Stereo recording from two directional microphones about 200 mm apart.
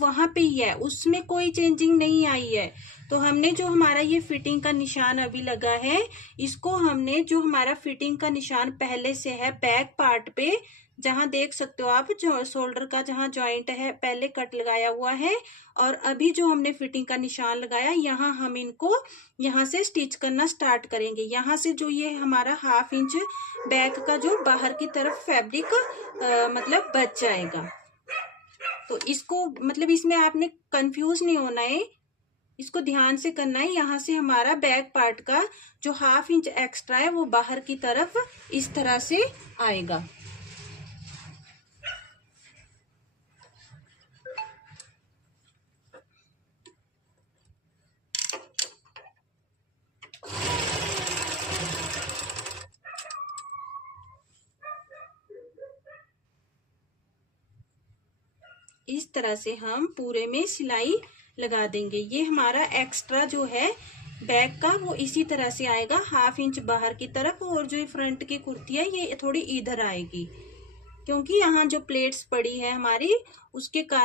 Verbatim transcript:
वहाँ पे ही है, उसमें कोई चेंजिंग नहीं आई है। तो हमने जो हमारा ये फिटिंग का निशान अभी लगा है, इसको हमने जो हमारा फिटिंग का निशान पहले से है बैक पार्ट पे, जहां देख सकते हो आप जो शोल्डर का जहां जॉइंट है पहले कट लगाया हुआ है, और अभी जो हमने फिटिंग का निशान लगाया यहाँ हम इनको यहाँ से स्टिच करना स्टार्ट करेंगे। यहाँ से जो ये हमारा हाफ इंच बैक का जो बाहर की तरफ फैब्रिक आ, मतलब बच जाएगा। तो इसको मतलब इसमें आपने कंफ्यूज नहीं होना है, इसको ध्यान से करना है। यहाँ से हमारा बैक पार्ट का जो हाफ इंच एक्स्ट्रा है वो बाहर की तरफ इस तरह से आएगा। इस तरह से हम पूरे में सिलाई लगा देंगे। ये हमारा एक्स्ट्रा जो है बैक का वो इसी तरह से आएगा, हाफ इंच बाहर की तरफ, और जो फ्रंट की कुर्ती है ये थोड़ी इधर आएगी, क्योंकि यहाँ जो प्लेट्स पड़ी है हमारी उसके कारण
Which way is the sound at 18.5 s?
40° left (ahead or behind).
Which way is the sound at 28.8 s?
45° left (ahead or behind).